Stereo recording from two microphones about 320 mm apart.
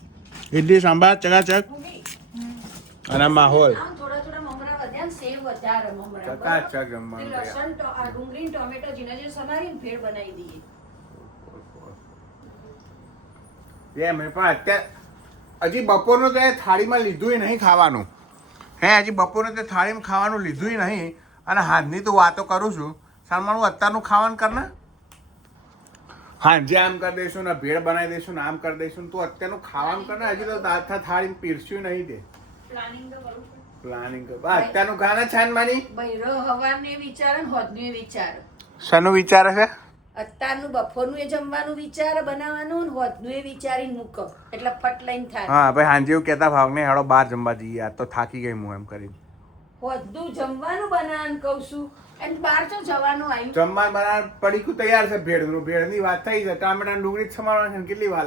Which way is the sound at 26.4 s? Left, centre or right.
Centre.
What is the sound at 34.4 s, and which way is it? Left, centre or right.
Speech, centre.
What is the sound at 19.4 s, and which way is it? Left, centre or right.
Speech, centre.